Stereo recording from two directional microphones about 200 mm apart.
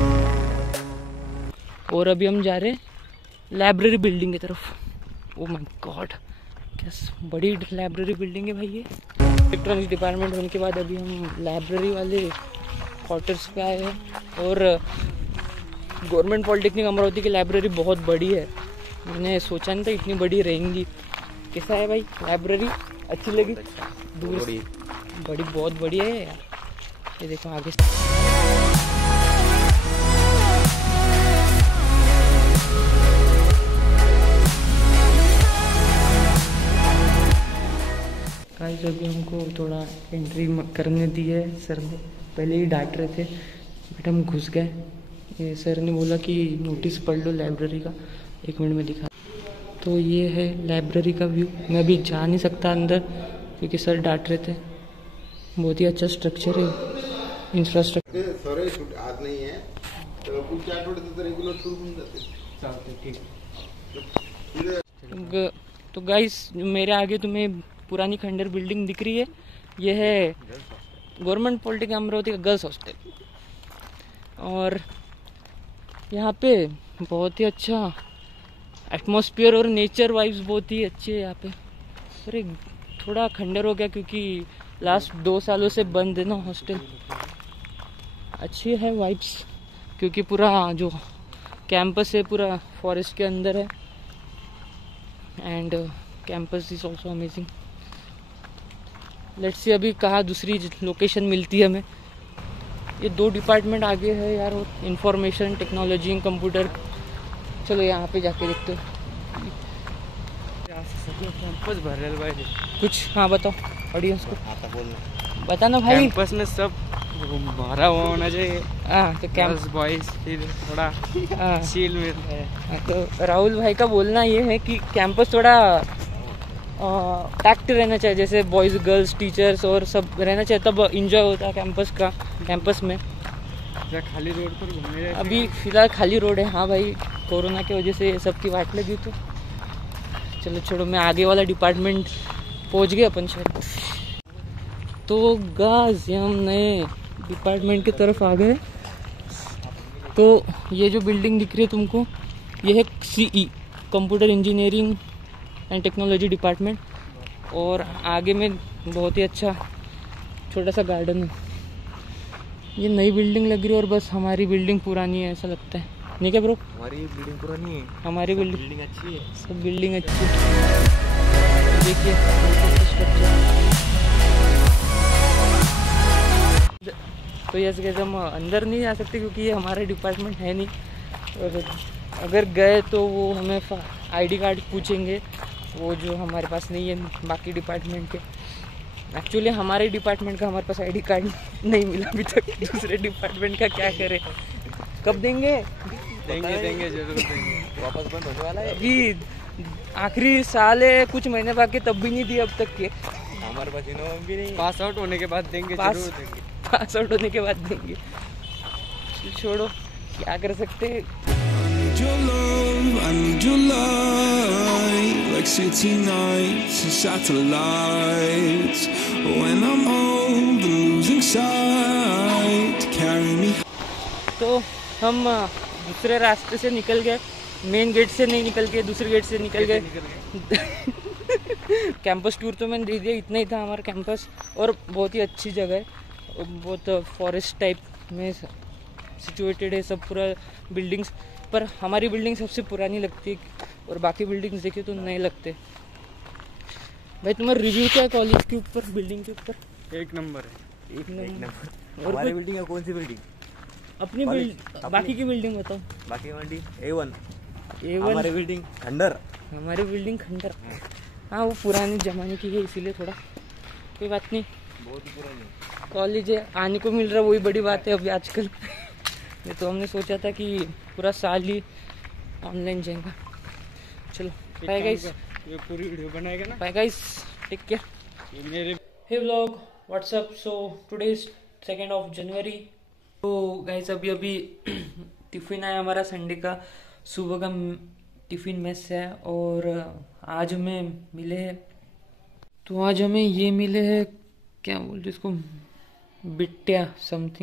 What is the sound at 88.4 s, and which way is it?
Speech, 30° right (ahead or behind).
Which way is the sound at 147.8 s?
50° right (ahead or behind).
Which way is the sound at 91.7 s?
10° right (ahead or behind).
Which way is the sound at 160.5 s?
30° right (ahead or behind).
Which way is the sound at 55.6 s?
15° right (ahead or behind).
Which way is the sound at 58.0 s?
30° right (ahead or behind).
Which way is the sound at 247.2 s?
10° right (ahead or behind).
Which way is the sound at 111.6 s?
5° right (ahead or behind).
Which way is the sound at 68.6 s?
Centre (ahead or behind).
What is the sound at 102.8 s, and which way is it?
Speech, 10° right (ahead or behind).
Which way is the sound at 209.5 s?
Centre (ahead or behind).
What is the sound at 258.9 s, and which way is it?
Speech, 15° left (ahead or behind).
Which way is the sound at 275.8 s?
40° left (ahead or behind).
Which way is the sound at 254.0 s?
40° right (ahead or behind).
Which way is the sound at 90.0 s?
10° right (ahead or behind).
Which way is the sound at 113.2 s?
50° right (ahead or behind).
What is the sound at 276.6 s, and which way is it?
Speech, 5° right (ahead or behind).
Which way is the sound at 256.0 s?
10° left (ahead or behind).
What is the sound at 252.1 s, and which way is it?
Speech, 20° left (ahead or behind).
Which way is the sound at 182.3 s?
5° right (ahead or behind).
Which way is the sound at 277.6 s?
10° right (ahead or behind).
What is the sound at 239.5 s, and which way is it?
Speech, 5° right (ahead or behind).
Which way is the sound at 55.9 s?
30° right (ahead or behind).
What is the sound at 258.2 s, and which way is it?
Speech, 25° left (ahead or behind).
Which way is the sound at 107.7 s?
15° right (ahead or behind).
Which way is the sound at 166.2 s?
25° right (ahead or behind).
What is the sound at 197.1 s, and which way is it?
Speech, 10° left (ahead or behind).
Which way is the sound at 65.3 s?
5° right (ahead or behind).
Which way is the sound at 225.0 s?
5° right (ahead or behind).